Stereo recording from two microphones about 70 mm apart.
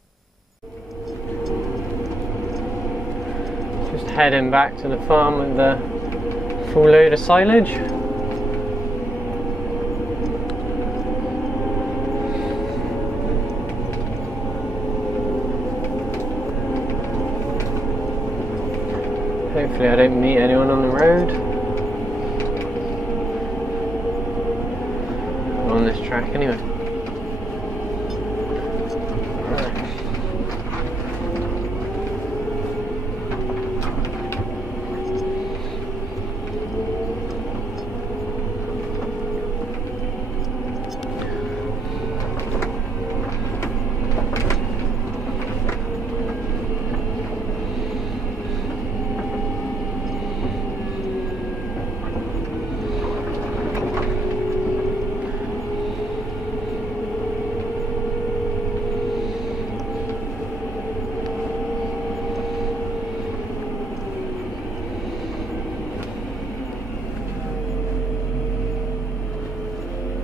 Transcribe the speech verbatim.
Just heading back to the farm with the full load of silage. Hopefully I don't meet anyone on the road. On this track anyway.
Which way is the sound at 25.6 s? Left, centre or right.
Centre.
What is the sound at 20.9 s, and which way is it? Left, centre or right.
Speech, centre.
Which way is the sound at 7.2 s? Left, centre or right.
Centre.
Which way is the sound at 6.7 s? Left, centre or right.
Centre.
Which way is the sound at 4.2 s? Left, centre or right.
Centre.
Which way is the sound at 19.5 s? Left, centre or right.
Centre.